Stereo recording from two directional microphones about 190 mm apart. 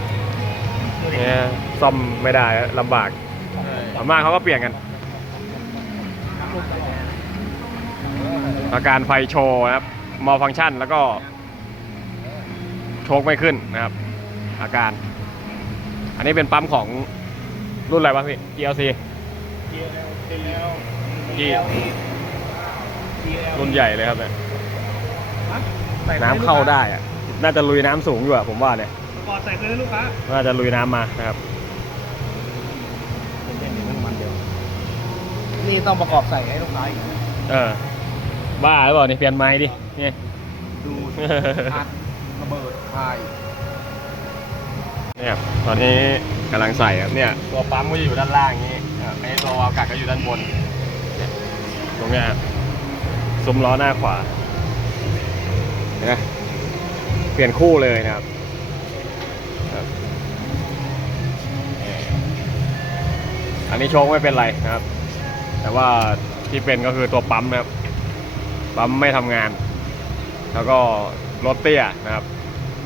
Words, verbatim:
เนี่ยซ่อมไม่ได้ลำบากส่วนมากเขาก็เปลี่ยนกันอาการไฟโชว์นะครับมอลฟังก์ชันแล้วก็โชคไม่ขึ้นนะครับอาการอันนี้เป็นปั๊มของรุ่นอะไรวะพี่ จี แอล ซี รุ่นใหญ่เลยครับเนี่ยน้ำเข้าได้อะน่าจะลุยน้ำสูงอยู่อะผมว่าเนี่ยก่อนใส่เลยลูกค้าน่าจะลุยน้ำมานะครับนี่ต้องประกอบใส่ให้ลูกค้าอีกเออบ้าหรือเปล่านี่เปลี่ยนไม้ดินี่ดูอัดระเบิดพายเนี่ยตอนนี้กำลังใส่ครับเนี่ยตัวปั๊มก็อยู่ด้านล่างนี้ไอ้ตัวอากาศก็อยู่ด้านบนตรงนี้ซุ้มล้อหน้าขวาเห็นไหมเปลี่ยนคู่เลยนะครับอันนี้โชคไม่เป็นไรนะครับแต่ว่าที่เป็นก็คือตัวปั๊มนะครับปั๊มไม่ทำงานแล้วก็รถเตี้ยนะครับ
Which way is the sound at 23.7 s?
10° right (ahead or behind).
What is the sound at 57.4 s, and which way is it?
Speech, 10° right (ahead or behind).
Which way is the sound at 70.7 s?
5° left (ahead or behind).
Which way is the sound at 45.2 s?
10° left (ahead or behind).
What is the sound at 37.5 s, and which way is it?
Speech, 10° left (ahead or behind).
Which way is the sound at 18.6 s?
Centre (ahead or behind).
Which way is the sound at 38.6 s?
35° left (ahead or behind).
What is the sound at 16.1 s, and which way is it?
Speech, 10° right (ahead or behind).